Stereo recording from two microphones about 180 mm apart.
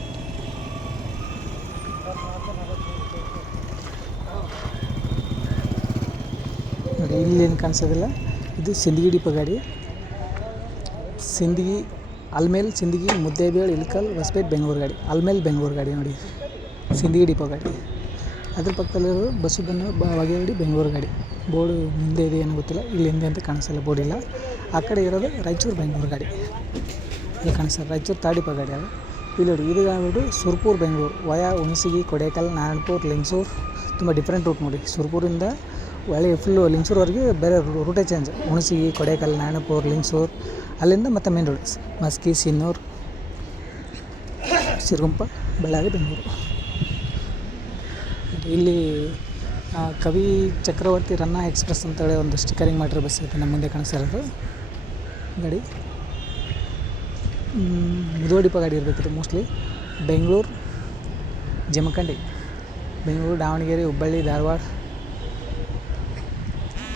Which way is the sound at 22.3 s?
30° left (ahead or behind).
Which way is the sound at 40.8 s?
20° left (ahead or behind).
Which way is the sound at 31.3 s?
20° left (ahead or behind).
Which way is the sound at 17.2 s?
15° left (ahead or behind).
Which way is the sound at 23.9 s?
15° left (ahead or behind).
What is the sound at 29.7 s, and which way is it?
Speech, 15° right (ahead or behind).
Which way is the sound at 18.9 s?
20° left (ahead or behind).